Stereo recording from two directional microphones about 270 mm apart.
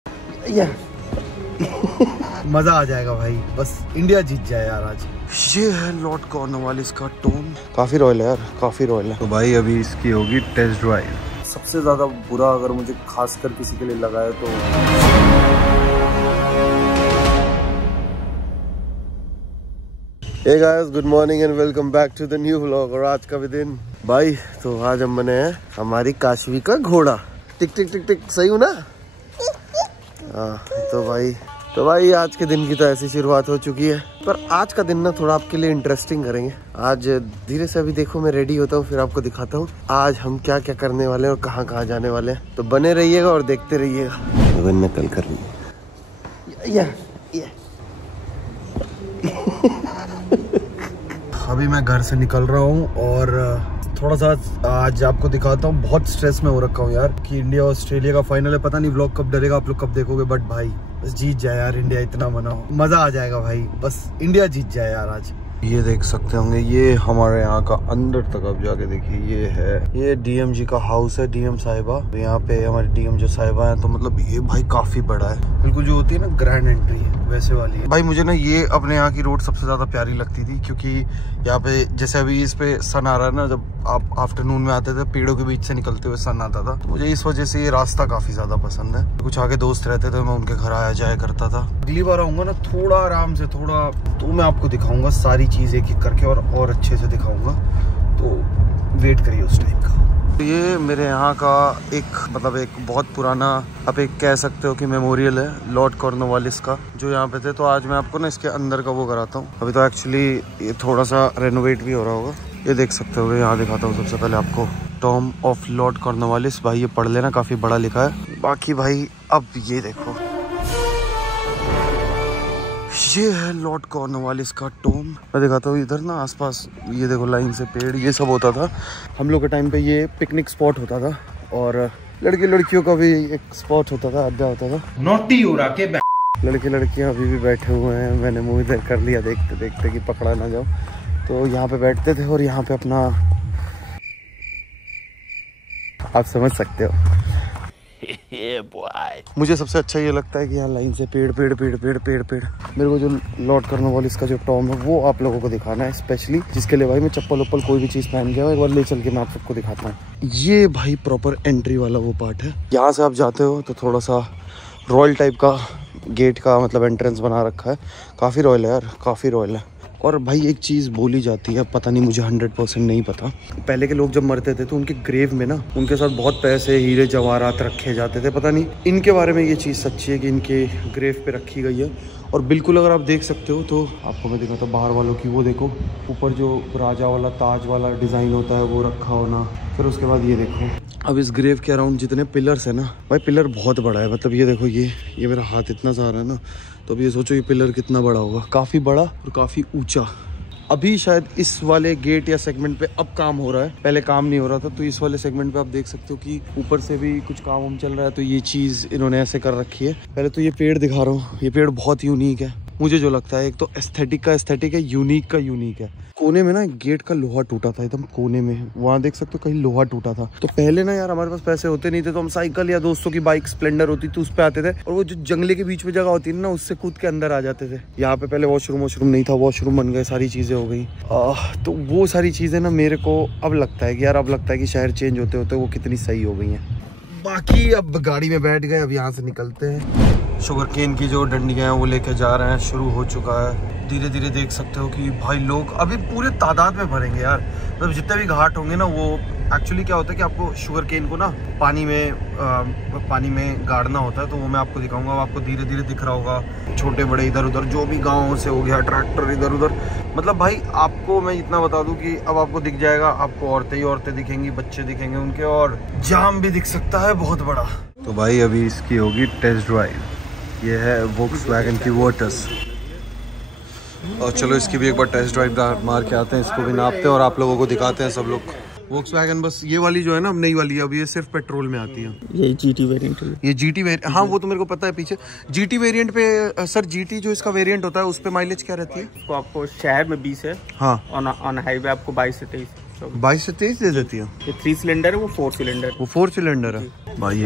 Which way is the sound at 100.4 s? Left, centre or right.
Centre.